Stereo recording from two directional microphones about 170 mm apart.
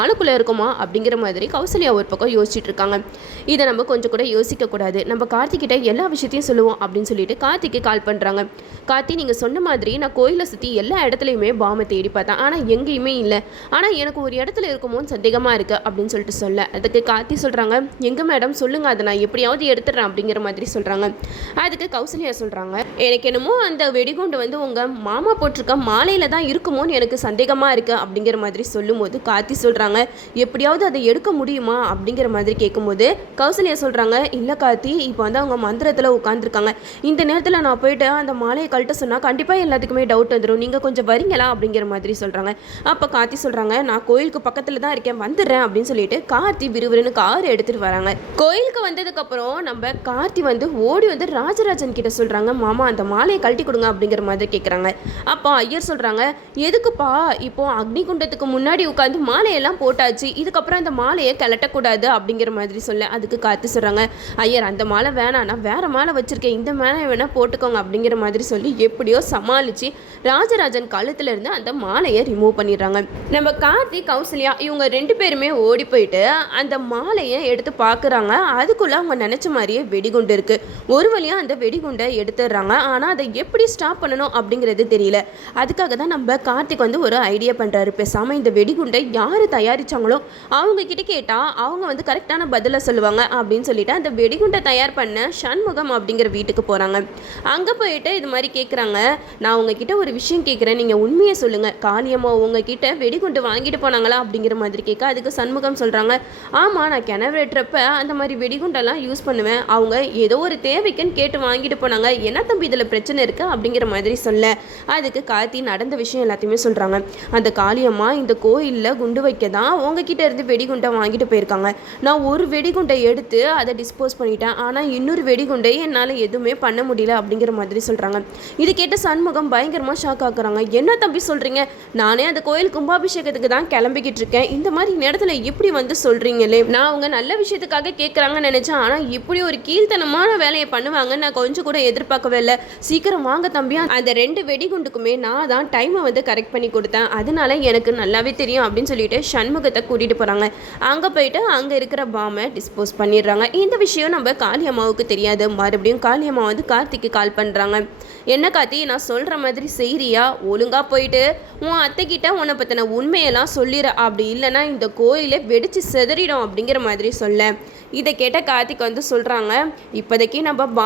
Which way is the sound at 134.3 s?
15° right (ahead or behind).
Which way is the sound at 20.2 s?
10° right (ahead or behind).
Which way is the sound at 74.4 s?
15° right (ahead or behind).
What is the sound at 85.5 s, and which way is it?
A woman's voice, 15° right (ahead or behind).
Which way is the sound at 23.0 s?
30° right (ahead or behind).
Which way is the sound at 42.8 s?
30° right (ahead or behind).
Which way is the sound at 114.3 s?
20° right (ahead or behind).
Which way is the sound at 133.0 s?
Centre (ahead or behind).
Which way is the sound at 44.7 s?
15° right (ahead or behind).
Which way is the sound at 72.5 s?
25° right (ahead or behind).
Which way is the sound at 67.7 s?
10° right (ahead or behind).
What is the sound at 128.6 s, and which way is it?
A woman's voice, 15° right (ahead or behind).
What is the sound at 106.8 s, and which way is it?
A woman's voice, 15° right (ahead or behind).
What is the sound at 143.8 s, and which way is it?
A woman's voice, 30° right (ahead or behind).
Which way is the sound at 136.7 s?
35° right (ahead or behind).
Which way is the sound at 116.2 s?
5° right (ahead or behind).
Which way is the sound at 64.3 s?
25° right (ahead or behind).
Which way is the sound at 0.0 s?
20° right (ahead or behind).